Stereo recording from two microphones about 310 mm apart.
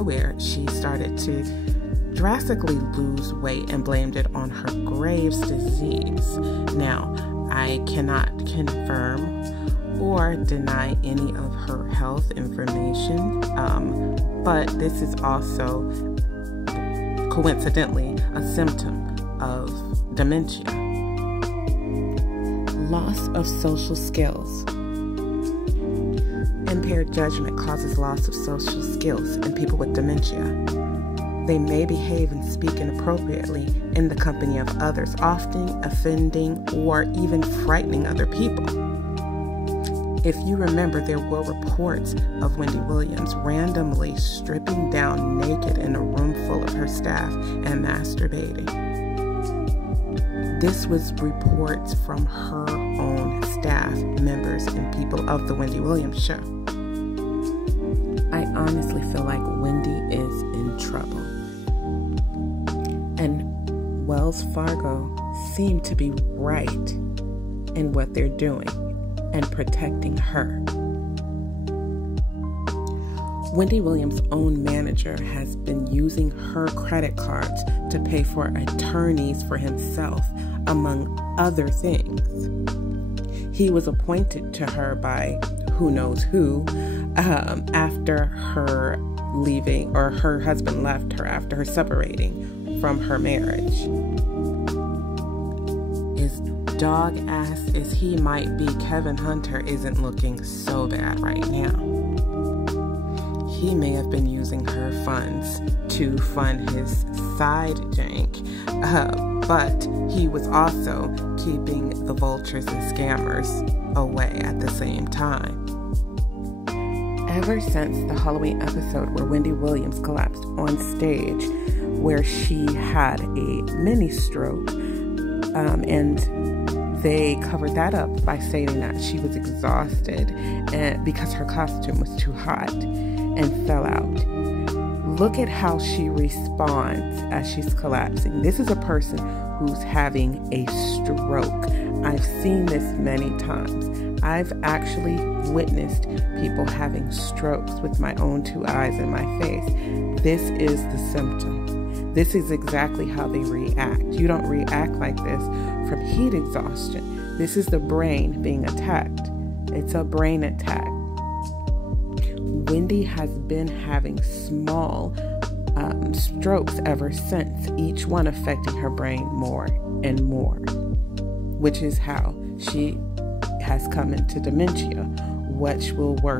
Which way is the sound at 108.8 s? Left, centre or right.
Centre.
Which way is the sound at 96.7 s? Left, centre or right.
Centre.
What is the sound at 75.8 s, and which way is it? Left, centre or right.
Speech, centre.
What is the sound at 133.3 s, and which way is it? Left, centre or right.
Speech, centre.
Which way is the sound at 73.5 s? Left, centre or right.
Centre.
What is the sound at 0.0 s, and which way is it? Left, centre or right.
Speech, centre.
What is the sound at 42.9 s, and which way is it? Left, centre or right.
Speech, centre.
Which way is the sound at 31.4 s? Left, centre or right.
Centre.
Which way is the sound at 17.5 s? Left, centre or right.
Centre.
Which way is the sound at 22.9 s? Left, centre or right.
Right.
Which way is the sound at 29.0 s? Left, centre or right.
Centre.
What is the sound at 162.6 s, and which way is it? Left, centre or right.
Speech, centre.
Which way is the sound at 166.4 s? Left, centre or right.
Centre.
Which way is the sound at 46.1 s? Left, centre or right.
Centre.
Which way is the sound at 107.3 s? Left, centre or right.
Centre.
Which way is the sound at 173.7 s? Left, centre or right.
Centre.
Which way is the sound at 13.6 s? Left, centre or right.
Centre.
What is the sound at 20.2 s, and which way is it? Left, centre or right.
Speech, centre.